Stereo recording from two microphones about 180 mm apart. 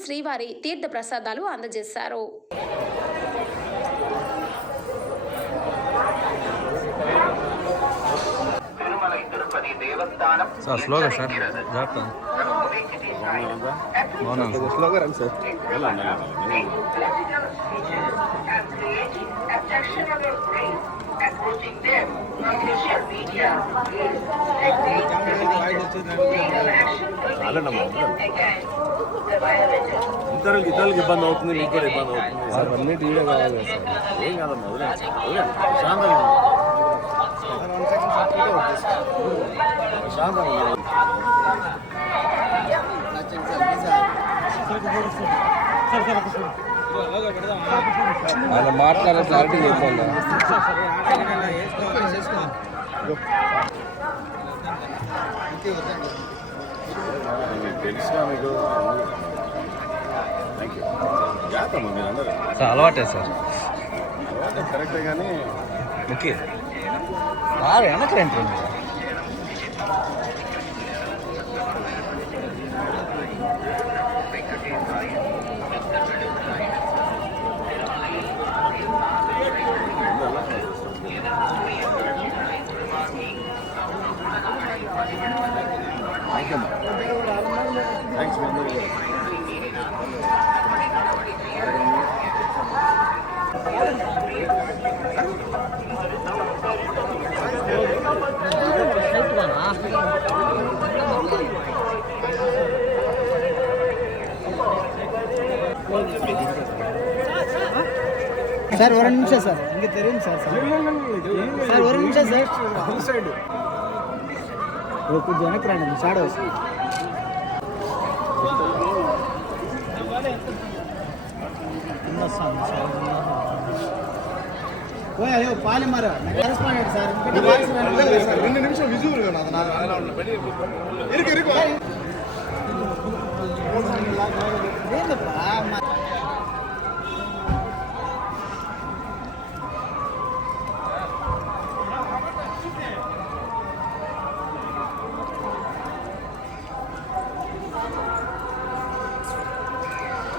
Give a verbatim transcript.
శ్రీవారి తీర్థ ప్రసాదాలు అందజేశారు. ఇతరులకు ఇతరులకు ఇబ్బంది అవుతుంది, మీకు కూడా ఇబ్బంది అవుతుంది. అవన్నీ టీవీ కావాలి సార్, ఏం కాదమ్మా, వదిలేండి ప్రశాంతంగా ప్రశాంతంగా ఆయన మాట్లాడే క్లారిటీ చెప్పాలి. తెలుసుగా మీకు అలవాటే సార్, కరెక్టే కానీ ఓకే వెనక రండి. Thanks sir. ఒక నిమిషం సార్, ఇంక తెలియదు సార్. సార్ ఒక నిమిషం సార్, సైడ్ కొంచెం వెనక్కి రండి, షాడో పాలి మర కరెస్పాండెంట్ సార్. రెండు నిమిషం విజువల్ ఏందప్పా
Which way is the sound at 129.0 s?
65° left (ahead or behind).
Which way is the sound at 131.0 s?
70° left (ahead or behind).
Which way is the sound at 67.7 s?
20° left (ahead or behind).